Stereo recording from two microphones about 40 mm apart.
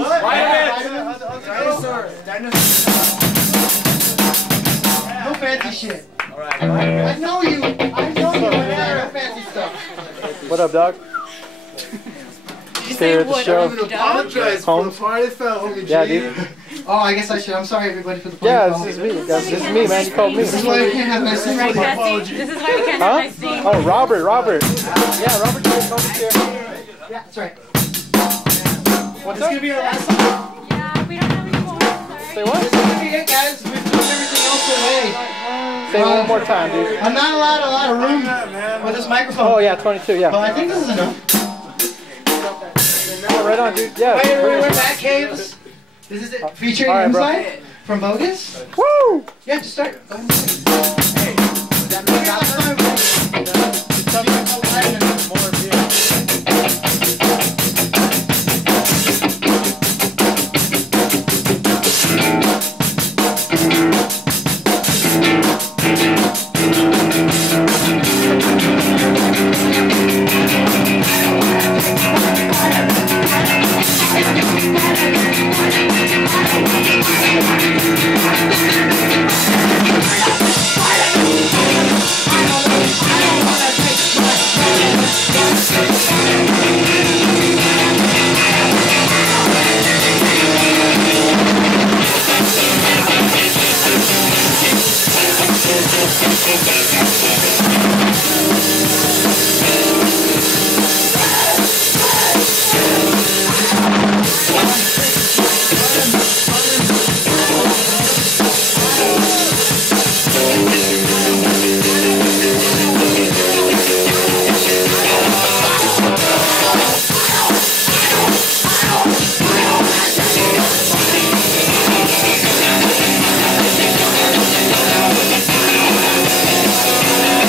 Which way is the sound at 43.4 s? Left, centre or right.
Right.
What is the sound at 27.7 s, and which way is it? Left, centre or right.
Drum, centre.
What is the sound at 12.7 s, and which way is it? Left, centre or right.
Speech, centre.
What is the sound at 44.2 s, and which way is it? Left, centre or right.
Music, centre.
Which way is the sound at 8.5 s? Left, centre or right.
Centre.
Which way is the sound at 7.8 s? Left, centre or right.
Centre.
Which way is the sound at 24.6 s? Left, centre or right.
Centre.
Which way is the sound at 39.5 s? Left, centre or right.
Right.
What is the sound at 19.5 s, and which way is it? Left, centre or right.
Speech, centre.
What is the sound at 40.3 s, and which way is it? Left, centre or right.
Music, centre.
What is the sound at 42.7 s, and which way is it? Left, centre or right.
Drum kit, centre.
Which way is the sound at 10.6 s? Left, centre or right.
Right.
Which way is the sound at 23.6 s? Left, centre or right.
Centre.